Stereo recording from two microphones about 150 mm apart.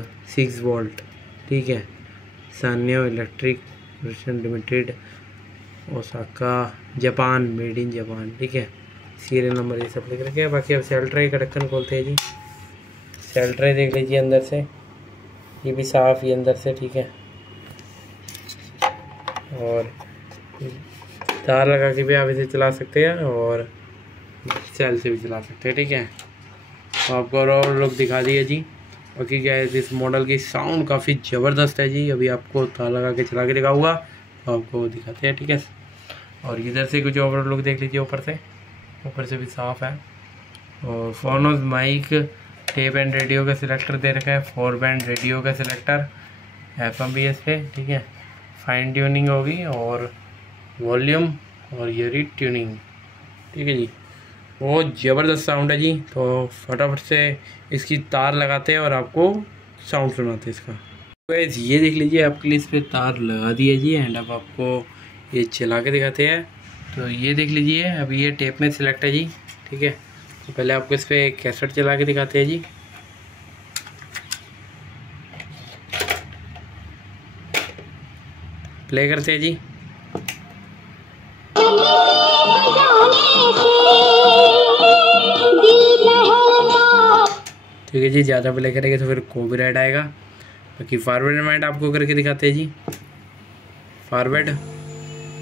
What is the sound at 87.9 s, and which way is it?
Speech, 30° right (ahead or behind).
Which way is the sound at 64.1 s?
Centre (ahead or behind).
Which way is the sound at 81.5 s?
40° right (ahead or behind).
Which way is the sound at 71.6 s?
30° right (ahead or behind).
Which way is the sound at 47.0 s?
20° right (ahead or behind).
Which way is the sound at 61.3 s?
25° right (ahead or behind).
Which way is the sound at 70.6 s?
30° right (ahead or behind).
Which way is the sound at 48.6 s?
20° right (ahead or behind).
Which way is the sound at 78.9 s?
30° right (ahead or behind).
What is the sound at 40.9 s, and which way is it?
Speech, 10° right (ahead or behind).